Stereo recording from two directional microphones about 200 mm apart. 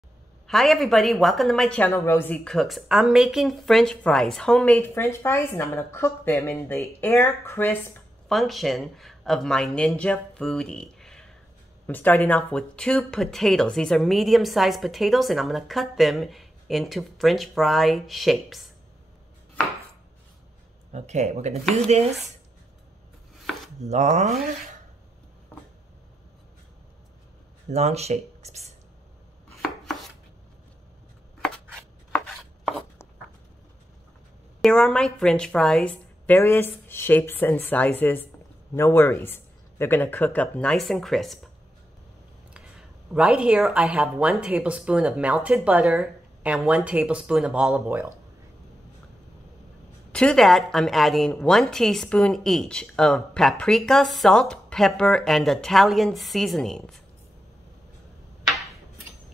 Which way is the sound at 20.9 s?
35° right (ahead or behind).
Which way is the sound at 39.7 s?
10° left (ahead or behind).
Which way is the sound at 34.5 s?
5° left (ahead or behind).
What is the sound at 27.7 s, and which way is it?
Speech, 35° right (ahead or behind).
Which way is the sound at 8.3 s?
Centre (ahead or behind).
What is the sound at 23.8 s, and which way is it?
Speech, 35° right (ahead or behind).